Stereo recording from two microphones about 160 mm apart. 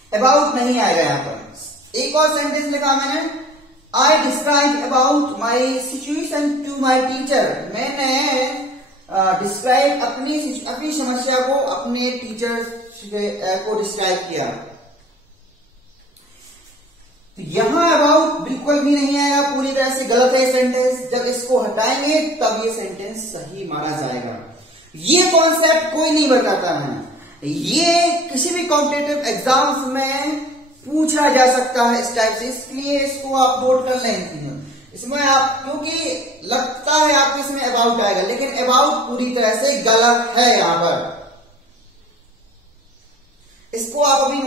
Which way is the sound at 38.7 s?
30° right (ahead or behind).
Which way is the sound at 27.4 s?
Centre (ahead or behind).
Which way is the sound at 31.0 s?
15° right (ahead or behind).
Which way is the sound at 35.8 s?
35° right (ahead or behind).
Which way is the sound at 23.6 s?
45° right (ahead or behind).